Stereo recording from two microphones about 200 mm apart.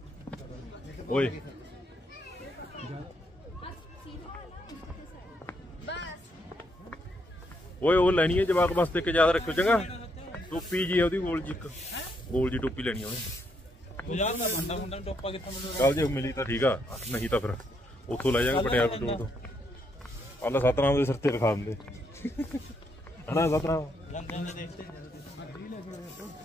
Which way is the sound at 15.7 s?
15° left (ahead or behind).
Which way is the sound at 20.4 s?
10° left (ahead or behind).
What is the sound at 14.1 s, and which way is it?
Speech, 35° left (ahead or behind).